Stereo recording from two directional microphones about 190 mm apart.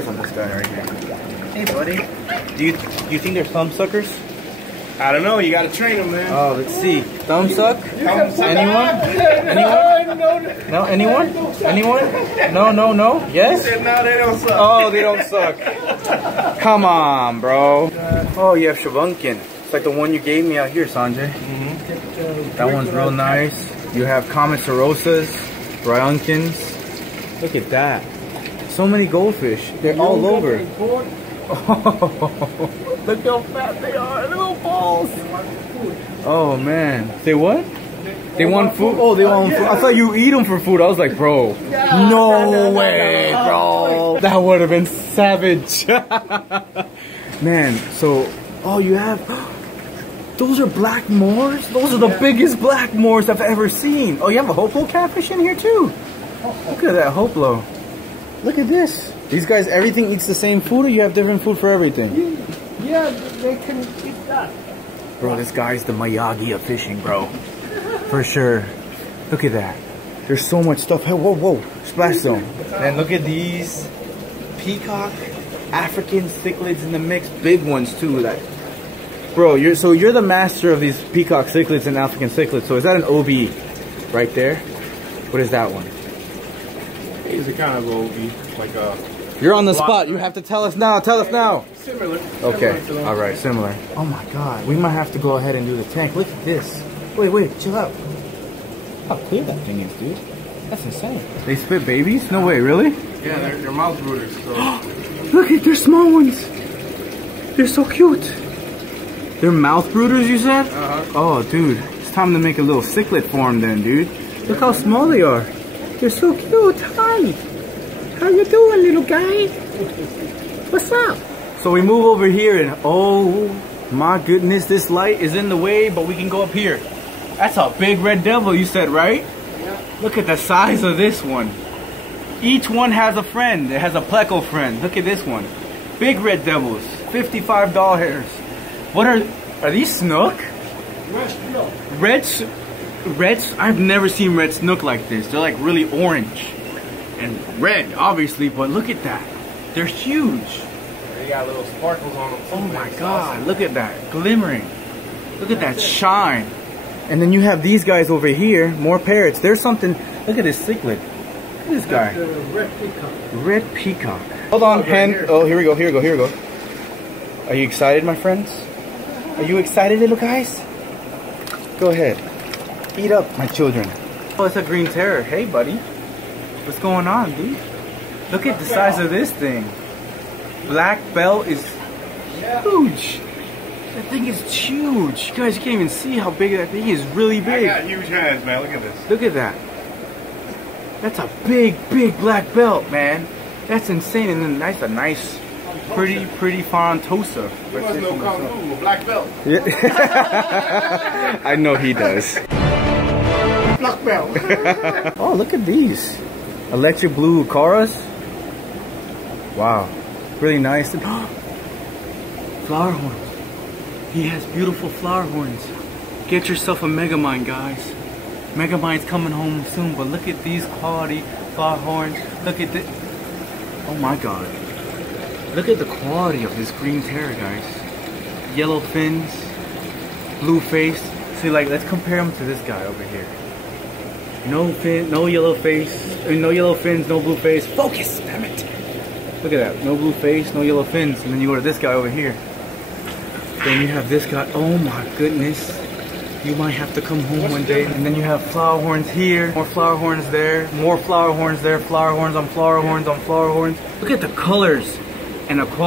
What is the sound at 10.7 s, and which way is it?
Speech, 10° right (ahead or behind).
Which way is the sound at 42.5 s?
15° left (ahead or behind).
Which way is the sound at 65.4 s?
15° left (ahead or behind).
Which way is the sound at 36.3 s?
15° left (ahead or behind).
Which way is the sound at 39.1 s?
20° left (ahead or behind).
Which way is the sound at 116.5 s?
10° left (ahead or behind).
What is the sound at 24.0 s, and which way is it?
Speech, 5° left (ahead or behind).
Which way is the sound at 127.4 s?
Centre (ahead or behind).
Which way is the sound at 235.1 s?
5° right (ahead or behind).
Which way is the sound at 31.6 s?
10° left (ahead or behind).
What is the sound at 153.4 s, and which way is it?
Speech, 10° left (ahead or behind).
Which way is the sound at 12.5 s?
10° right (ahead or behind).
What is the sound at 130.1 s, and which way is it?
A man's voice, centre (ahead or behind).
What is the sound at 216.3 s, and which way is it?
Speech, centre (ahead or behind).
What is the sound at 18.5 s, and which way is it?
Speech, 10° left (ahead or behind).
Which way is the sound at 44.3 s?
Centre (ahead or behind).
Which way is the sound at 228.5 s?
Centre (ahead or behind).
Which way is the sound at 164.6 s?
5° left (ahead or behind).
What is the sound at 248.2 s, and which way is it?
Speech, 10° left (ahead or behind).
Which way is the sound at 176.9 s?
Centre (ahead or behind).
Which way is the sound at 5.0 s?
5° left (ahead or behind).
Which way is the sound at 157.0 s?
20° left (ahead or behind).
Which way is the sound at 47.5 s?
25° left (ahead or behind).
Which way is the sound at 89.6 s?
30° right (ahead or behind).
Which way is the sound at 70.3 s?
15° left (ahead or behind).